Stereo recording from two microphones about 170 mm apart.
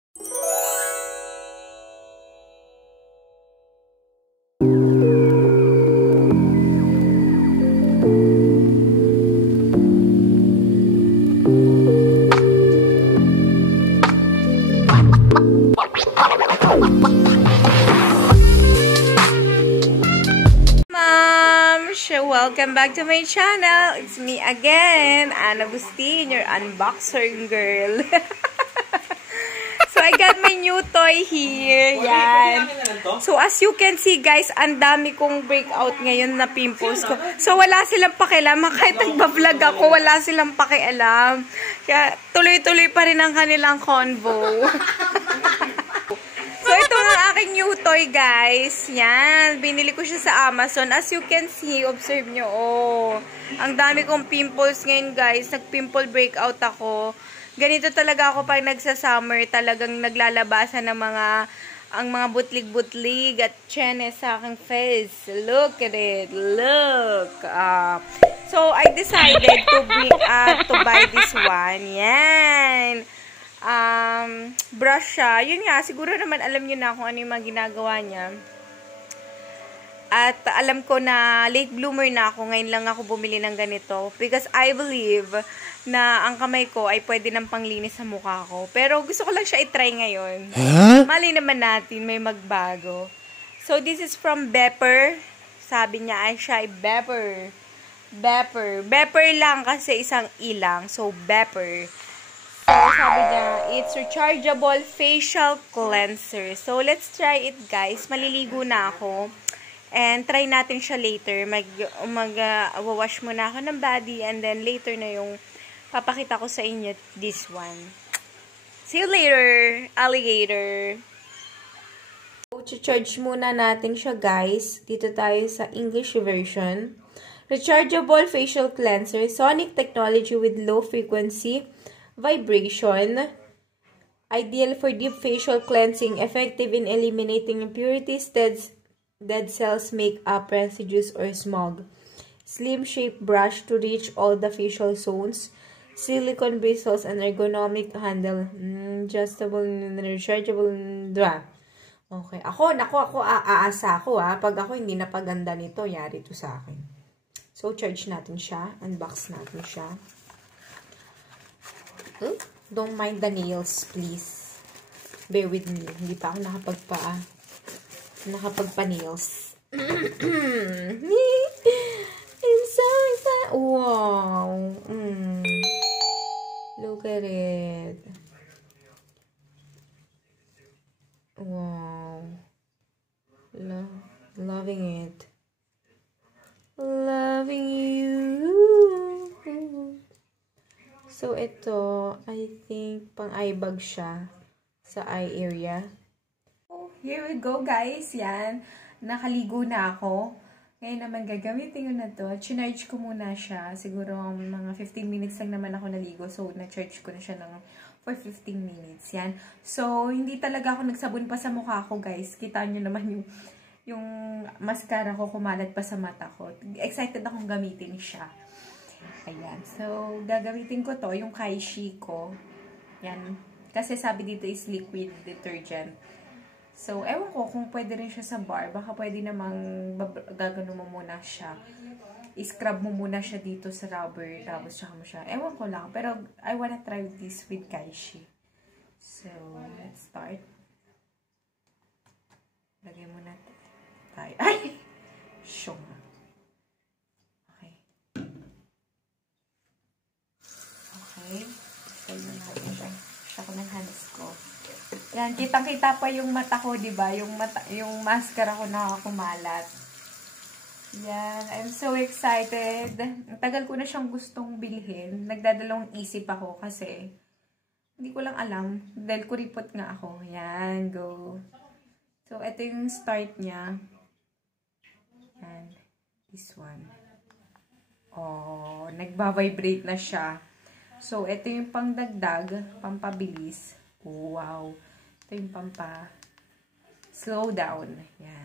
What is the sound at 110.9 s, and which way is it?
Speech, 15° right (ahead or behind).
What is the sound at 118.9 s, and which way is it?
Speech, 15° right (ahead or behind).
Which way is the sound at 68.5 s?
25° right (ahead or behind).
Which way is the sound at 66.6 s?
40° right (ahead or behind).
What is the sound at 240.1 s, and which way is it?
A woman's voice, 10° right (ahead or behind).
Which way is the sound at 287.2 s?
15° right (ahead or behind).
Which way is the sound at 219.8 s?
15° right (ahead or behind).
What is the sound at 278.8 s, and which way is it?
Speech, 10° right (ahead or behind).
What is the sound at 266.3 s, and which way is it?
Speech, 10° right (ahead or behind).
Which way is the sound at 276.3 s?
15° right (ahead or behind).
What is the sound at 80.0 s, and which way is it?
Speech, 10° right (ahead or behind).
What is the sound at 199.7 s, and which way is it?
A woman's voice, 15° right (ahead or behind).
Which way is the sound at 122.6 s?
25° right (ahead or behind).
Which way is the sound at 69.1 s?
Centre (ahead or behind).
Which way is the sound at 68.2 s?
Centre (ahead or behind).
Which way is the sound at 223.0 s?
10° right (ahead or behind).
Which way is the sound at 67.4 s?
20° right (ahead or behind).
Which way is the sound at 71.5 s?
10° right (ahead or behind).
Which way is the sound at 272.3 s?
10° right (ahead or behind).